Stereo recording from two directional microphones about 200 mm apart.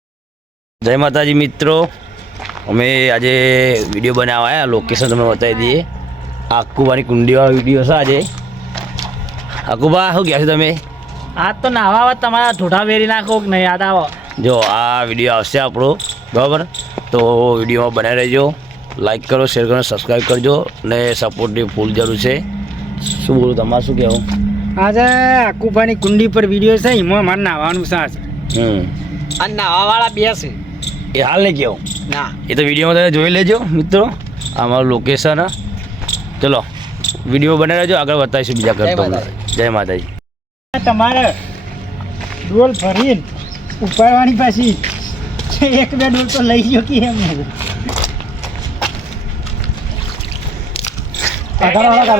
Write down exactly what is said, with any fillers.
જય માતાજી મિત્રો, અમે આજે વિડીયો બનાવવા આવ્યા. લોકેશન તમને બતાવી દઈએ. આકુબાની કુંડીવાળો વિડીયો છે આજે. આકુબા શું કહે છે તમે? આજ તો નાવા તમારા ઠોઠા વેરી નાખો કે નહીં યાદ આવો. જો આ વિડીયો આવશે આપણો, બરાબર? તો વિડીયોમાં બનાવી રહેજો. લાઈક કરો, શેર કરો, સબસ્ક્રાઈબ કરજો અને સપોર્ટની ફૂલ જરૂર છે. શું બોલું, તમારે શું કહેવું? આજે આકુબાની કુંડી પર વિડીયો છે, એમાં મારે નાવાનું છે. હમ અને નાવાવાળા બે છે એ હાલ નહીં કેવું ના, એ તો વિડીયોમાં તમે જોઈ લેજો મિત્રો. અમારું લોકેશન. ચલો વિડીયો બનાવી રહેજો, આગળ બતાવીશું બીજા કરતો. જય માતાજી. તમારે ડોલ ભરીને ઉપાડવાની પાછી એક બે ડોલ તો લઈ ગયો કે એમ આગળ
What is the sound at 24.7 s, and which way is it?
Speech, 5° right (ahead or behind).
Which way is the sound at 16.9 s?
Centre (ahead or behind).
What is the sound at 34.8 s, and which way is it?
Speech, 5° right (ahead or behind).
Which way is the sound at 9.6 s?
Centre (ahead or behind).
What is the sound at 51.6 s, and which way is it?
Speech, 25° right (ahead or behind).